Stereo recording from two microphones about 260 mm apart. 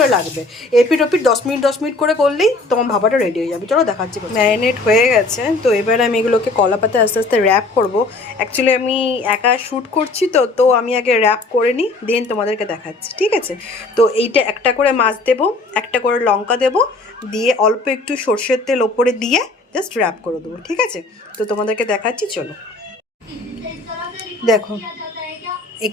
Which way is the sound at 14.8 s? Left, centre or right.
Centre.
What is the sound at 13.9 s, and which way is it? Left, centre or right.
Speech, left.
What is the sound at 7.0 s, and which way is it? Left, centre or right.
Speech, centre.